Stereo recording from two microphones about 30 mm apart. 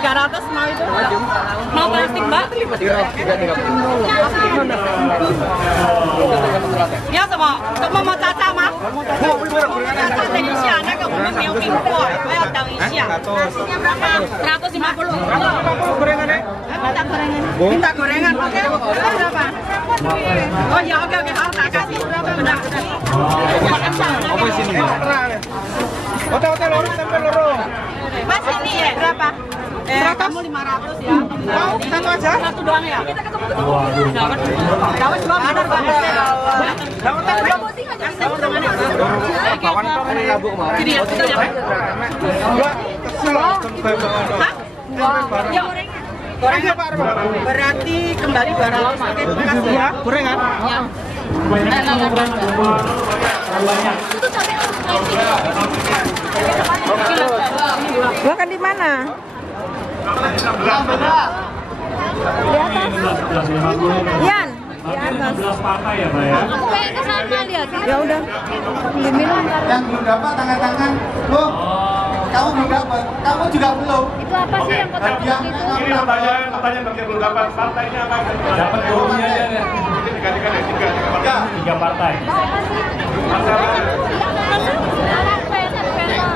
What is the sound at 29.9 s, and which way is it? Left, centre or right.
Speech, centre.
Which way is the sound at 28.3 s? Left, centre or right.
Left.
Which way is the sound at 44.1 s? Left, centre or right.
Centre.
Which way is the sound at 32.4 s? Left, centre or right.
Centre.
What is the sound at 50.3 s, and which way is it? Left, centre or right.
Speech, centre.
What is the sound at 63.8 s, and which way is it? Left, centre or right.
Speech, right.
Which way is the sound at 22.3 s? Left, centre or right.
Centre.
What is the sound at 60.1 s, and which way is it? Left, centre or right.
Speech, right.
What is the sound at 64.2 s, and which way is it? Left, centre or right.
Speech, centre.